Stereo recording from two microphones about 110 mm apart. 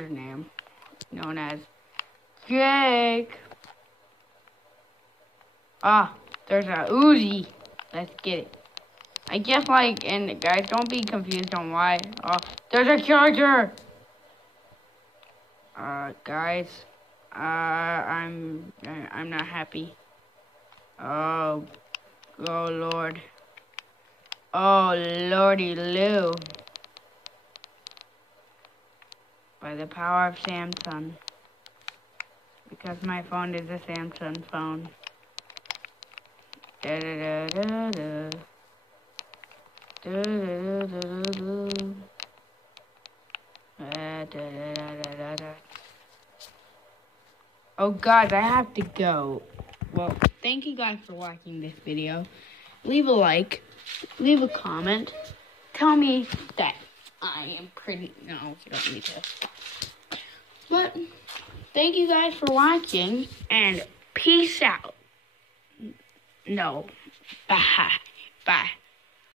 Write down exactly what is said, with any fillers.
name, known as Jake. Ah, there's a Uzi. Let's get it. I guess, like, and guys, don't be confused on why. Oh, there's a charger. Uh, guys, uh, I'm, I'm not happy. Oh, oh Lord. Oh, Lordy Lou. By the power of Samsung. Because my phone is a Samsung phone. Da da da da da. Da da da da da. Da da da da da. Oh guys, I have to go. Well, thank you guys for watching this video. Leave a like. Leave a comment. Tell me that I am pretty... No, you don't need to. But, thank you guys for watching, and peace out. No. Bye. Bye.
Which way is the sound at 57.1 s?
35° left (ahead or behind).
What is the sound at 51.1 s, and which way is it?
Speech, 35° left (ahead or behind).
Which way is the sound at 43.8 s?
5° left (ahead or behind).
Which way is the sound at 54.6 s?
25° left (ahead or behind).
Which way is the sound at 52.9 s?
85° left.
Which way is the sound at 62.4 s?
45° left (ahead or behind).